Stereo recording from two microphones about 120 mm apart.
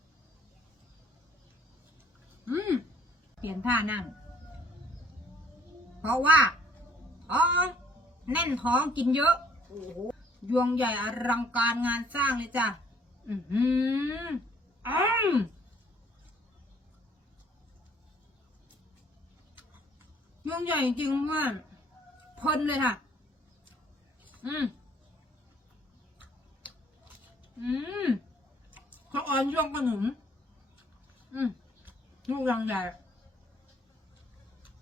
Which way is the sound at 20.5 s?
15° right (ahead or behind).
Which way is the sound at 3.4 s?
15° right (ahead or behind).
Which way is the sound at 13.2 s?
20° right (ahead or behind).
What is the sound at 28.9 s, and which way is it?
Speech, 15° right (ahead or behind).